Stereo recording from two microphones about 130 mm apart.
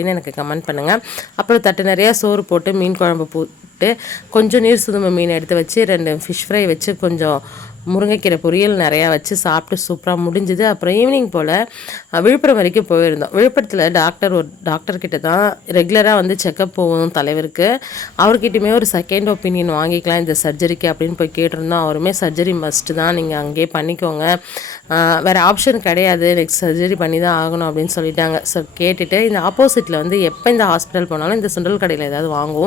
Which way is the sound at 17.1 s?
25° left (ahead or behind).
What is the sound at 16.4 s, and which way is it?
Speech, 20° left (ahead or behind).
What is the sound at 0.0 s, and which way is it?
Speech, 20° left (ahead or behind).